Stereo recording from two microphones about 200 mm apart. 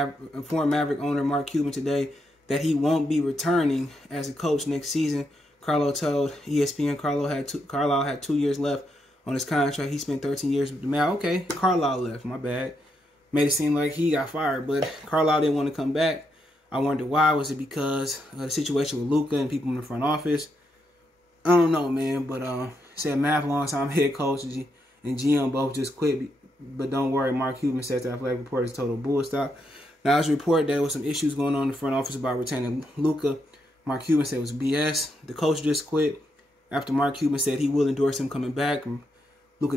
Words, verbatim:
informed Maverick owner Mark Cuban today that he won't be returning as a coach next season. Carlo told E S P N Carlo had two, Carlisle had two years left on his contract. He spent thirteen years with the Mavs. Okay, Carlisle left. My bad. Made it seem like he got fired, but Carlisle didn't want to come back. I wonder why. Was it because of the situation with Luka and people in the front office? I don't know, man. But uh, said Mav, long-time head coach and G M both just quit. But don't worry, Mark Cuban says the Athletic Report is total bullshit. Now, it's reported there was some issues going on in the front office about retaining Luka. Mark Cuban said it was B S. The coach just quit after Mark Cuban said he will endorse him coming back. Luka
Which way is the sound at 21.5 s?
5° right (ahead or behind).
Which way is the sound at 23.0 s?
10° right (ahead or behind).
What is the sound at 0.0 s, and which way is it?
Speech, centre (ahead or behind).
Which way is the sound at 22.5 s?
15° left (ahead or behind).